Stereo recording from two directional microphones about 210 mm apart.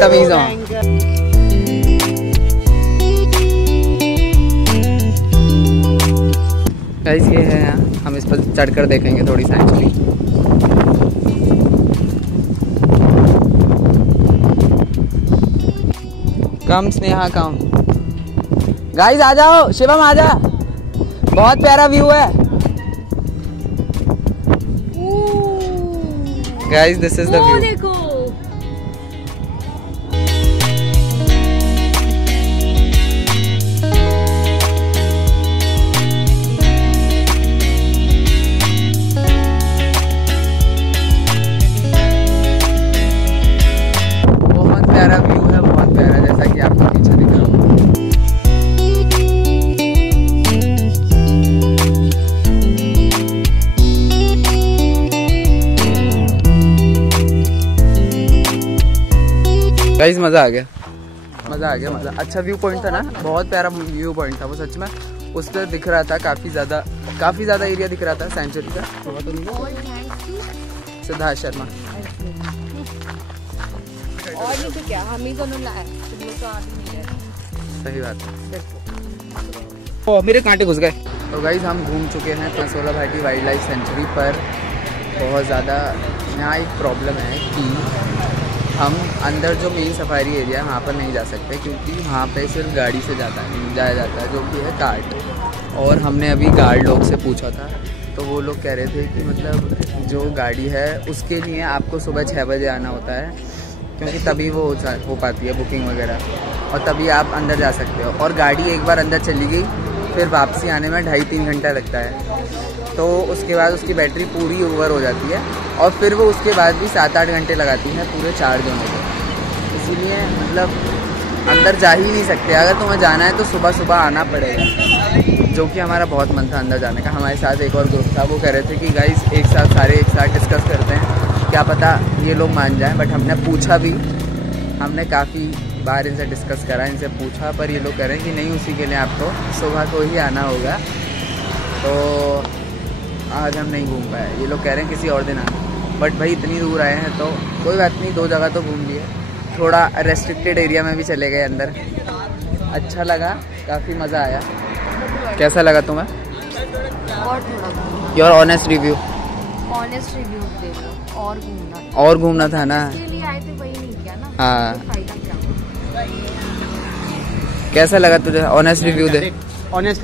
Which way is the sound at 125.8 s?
5° right (ahead or behind).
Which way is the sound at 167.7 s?
10° left (ahead or behind).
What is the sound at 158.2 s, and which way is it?
Speech, 5° left (ahead or behind).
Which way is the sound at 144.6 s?
10° right (ahead or behind).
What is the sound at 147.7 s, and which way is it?
Speech, 15° right (ahead or behind).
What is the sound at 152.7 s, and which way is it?
Speech, 15° right (ahead or behind).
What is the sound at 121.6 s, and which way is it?
Speech, 15° right (ahead or behind).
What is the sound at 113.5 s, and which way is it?
Speech, 15° right (ahead or behind).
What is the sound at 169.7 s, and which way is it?
Speech, 5° right (ahead or behind).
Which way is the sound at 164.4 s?
5° left (ahead or behind).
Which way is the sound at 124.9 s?
50° right (ahead or behind).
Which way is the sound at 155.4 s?
5° left (ahead or behind).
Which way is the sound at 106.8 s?
15° right (ahead or behind).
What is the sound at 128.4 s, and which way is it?
Speech, 15° right (ahead or behind).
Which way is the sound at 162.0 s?
5° left (ahead or behind).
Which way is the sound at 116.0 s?
15° right (ahead or behind).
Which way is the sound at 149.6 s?
10° right (ahead or behind).